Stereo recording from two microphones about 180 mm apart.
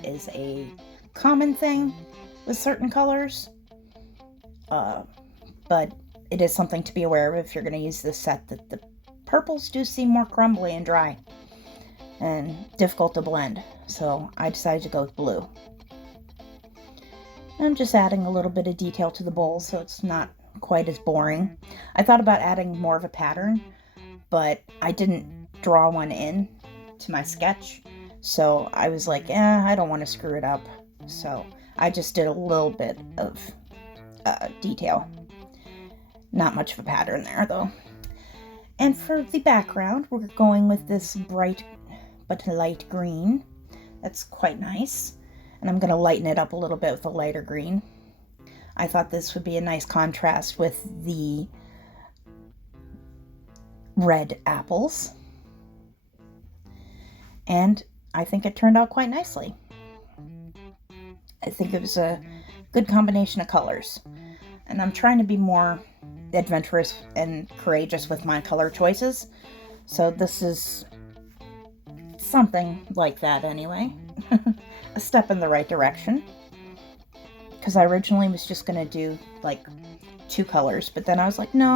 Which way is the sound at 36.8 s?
60° right (ahead or behind).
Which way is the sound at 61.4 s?
60° right (ahead or behind).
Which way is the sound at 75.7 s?
60° right (ahead or behind).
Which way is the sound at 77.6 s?
25° right (ahead or behind).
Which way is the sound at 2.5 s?
60° right (ahead or behind).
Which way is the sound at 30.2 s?
40° right (ahead or behind).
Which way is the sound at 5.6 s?
65° right (ahead or behind).